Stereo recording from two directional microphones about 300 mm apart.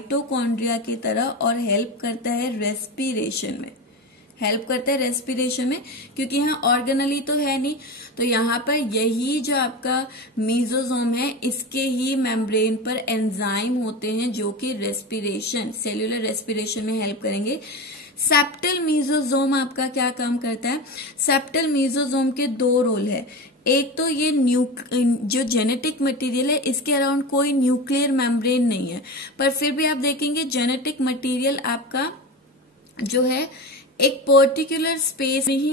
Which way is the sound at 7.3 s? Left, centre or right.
Left.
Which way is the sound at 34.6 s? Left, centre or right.
Left.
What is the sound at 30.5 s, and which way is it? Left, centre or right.
A woman's voice, left.